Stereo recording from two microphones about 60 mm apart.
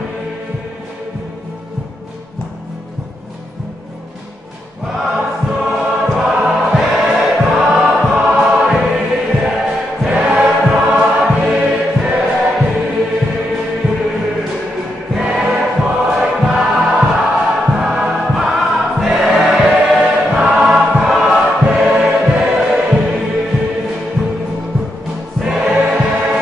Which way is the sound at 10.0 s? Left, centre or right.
Right.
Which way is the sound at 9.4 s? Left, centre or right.
Centre.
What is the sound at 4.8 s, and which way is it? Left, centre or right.
Choir, centre.